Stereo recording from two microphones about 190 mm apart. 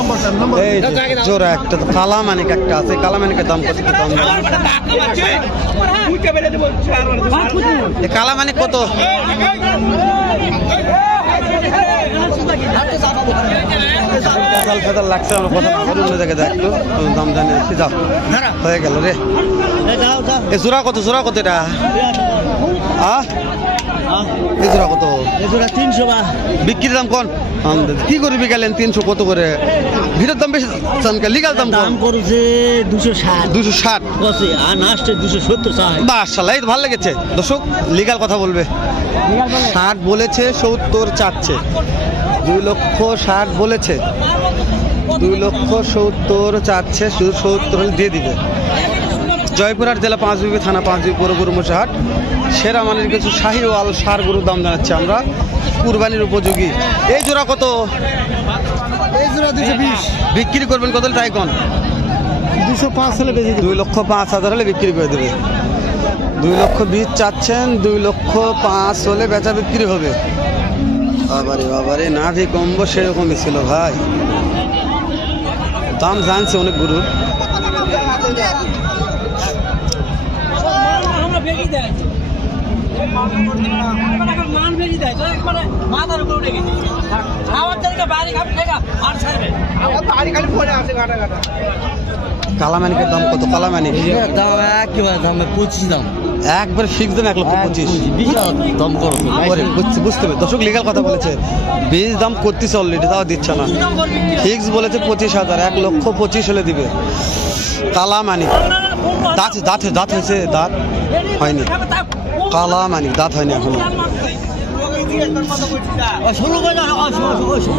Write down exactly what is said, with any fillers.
জোড়া একটা কালা মানিক একটা আছে, কালা মানিকের দাম কত? কালা মানিক কত? ফেদার লাগছে আমার কথা অন্য জায়গায় একটু দাম জানি যাও হয়ে গেল রে। এ জোড়া কত? জোড়া কত এটা? হ্যাঁ এই জোড়া কত? তিনশো। বিক্রির দাম কোন? কি করে বিকালেন তিনশো কত করে? ভিতর দাম বেশি লিগাল দাম দাম করছে দুশো ষাট দুশো ষাট দুশো সত্তর। মাশাআল্লাহ এই ভালো লেগেছে। দর্শক লিগাল কথা বলবে, ষাট বলেছে, সত্তর চাচ্ছে। দুই লক্ষ ষাট বলেছে, দুই লক্ষ সত্তর চাচ্ছে, শুধু সত্তর হলে দিয়ে দিবে। জয়পুরহাট জেলা পাঁচবিবি থানা পাঁচবিবি পৌর গরুমশা হাট। সেরা মানের কিছু শাহিওয়াল সার গরুর দাম জানাচ্ছি আমরা, কুরবানির উপযোগী। এই জোড়া কত? এই জোড়া দুশো বিশ। বিক্রি করবেন কত? তাই কোন দুশো পাঁচ হলে বেশি, দুই লক্ষ পাঁচ হাজার হলে বিক্রি করে দেবে। দুই লক্ষ বিশ চাচ্ছেন, দুই লক্ষ পাঁচ হলে বেচা বিক্রি হবে। বাবারে বাবারে নাভি কম্বো সেরকমই ছিল ভাই, দাম জানছে অনেক গরুর। কালামানিকের দাম কত? কালামানিক দাম একেবারে দাম পঁচিশ, দাম একবার ফিক্স দাম এক লক্ষ পঁচিশ। দাম করো বুঝতে হবে। দর্শক লিগাল কথা বলেছে, বীজ দাম করতেছে অলরেডি, তাও দিচ্ছে না। ফিক্স বলেছে পঁচিশ হাজার, এক লক্ষ পঁচিশ হলে দিবে। কালামানিক দাঁত দাঁত দাঁত হয়েছে, দাঁত হয়নি। কালামানিক দাঁত হয়নি এখনো।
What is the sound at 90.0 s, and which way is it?
Speech, 55° right (ahead or behind).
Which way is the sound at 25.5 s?
55° right (ahead or behind).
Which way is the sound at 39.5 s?
15° right (ahead or behind).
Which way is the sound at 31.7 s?
55° right (ahead or behind).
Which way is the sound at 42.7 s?
10° right (ahead or behind).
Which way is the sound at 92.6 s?
10° right (ahead or behind).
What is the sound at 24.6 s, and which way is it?
Speech, 10° right (ahead or behind).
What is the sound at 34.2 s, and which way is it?
A man's voice, 45° right (ahead or behind).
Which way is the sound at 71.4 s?
5° right (ahead or behind).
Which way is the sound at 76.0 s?
Centre (ahead or behind).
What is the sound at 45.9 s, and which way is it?
A man's voice, 10° right (ahead or behind).